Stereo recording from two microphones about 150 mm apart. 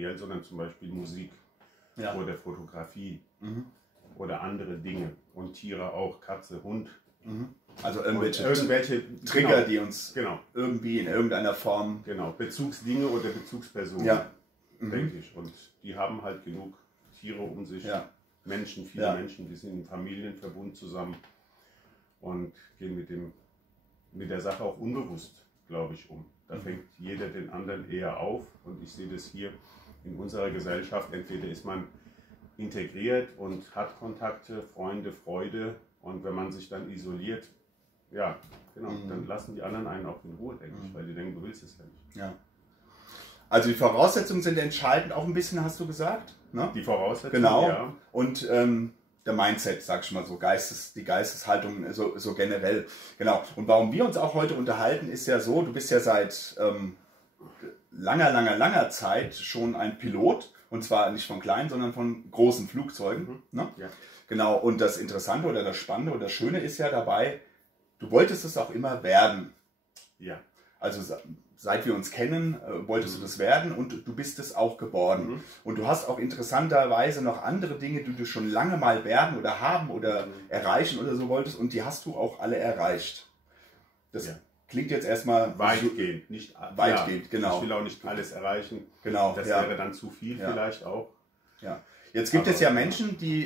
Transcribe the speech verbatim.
sondern zum Beispiel Musik ja. oder Fotografie mhm. oder andere Dinge. Und Tiere auch, Katze, Hund. Mhm. Also irgendwelche, irgendwelche Trigger, genau, die uns genau. irgendwie in irgendeiner Form... Genau, Bezugsdinge oder Bezugspersonen, ja. mhm. denke ich. Und die haben halt genug Tiere um sich. Ja. Menschen, viele ja. Menschen, die sind im Familienverbund zusammen und gehen mit, dem, mit der Sache auch unbewusst, glaube ich, um. Da mhm. fängt jeder den anderen eher auf und ich sehe das hier in unserer Gesellschaft. Entweder ist man integriert und hat Kontakte, Freunde, Freude und wenn man sich dann isoliert, ja, genau, mhm. dann lassen die anderen einen auch in Ruhe, denke ich, mhm. weil die denken, du willst es ja nicht. Ja. Also die Voraussetzungen sind entscheidend, auch ein bisschen hast du gesagt. Ne? Die Voraussetzungen, genau. ja. Und ähm, der Mindset, sag ich mal so, Geistes, die Geisteshaltung so, so generell. Genau. Und warum wir uns auch heute unterhalten, ist ja so, du bist ja seit ähm, langer, langer, langer Zeit schon ein Pilot. Und zwar nicht von kleinen, sondern von großen Flugzeugen. Mhm. Ne? Ja. Genau. Und das Interessante oder das Spannende oder das Schöne ist ja dabei, du wolltest es auch immer werden. Ja. Also seit wir uns kennen, äh, wolltest mhm. du das werden und du bist es auch geworden. Mhm. Und du hast auch interessanterweise noch andere Dinge, die du schon lange mal werden oder haben oder mhm. erreichen oder so wolltest und die hast du auch alle erreicht. Das ja. klingt jetzt erstmal... Weitgehend, so, nicht weitgehend, ja, genau. Ich will auch nicht alles erreichen. Genau. Das ja. wäre dann zu viel ja. vielleicht auch. Ja. Jetzt gibt Aber, es ja Menschen, die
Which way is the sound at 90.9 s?
10° left (ahead or behind).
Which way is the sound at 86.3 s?
15° left (ahead or behind).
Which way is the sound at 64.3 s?
20° right (ahead or behind).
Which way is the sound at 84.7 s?
20° right (ahead or behind).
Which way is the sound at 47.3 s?
20° right (ahead or behind).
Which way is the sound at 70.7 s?
20° right (ahead or behind).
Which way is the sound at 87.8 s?
20° left (ahead or behind).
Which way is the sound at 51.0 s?
20° right (ahead or behind).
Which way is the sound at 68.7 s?
20° right (ahead or behind).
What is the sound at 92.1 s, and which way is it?
Speech, 20° right (ahead or behind).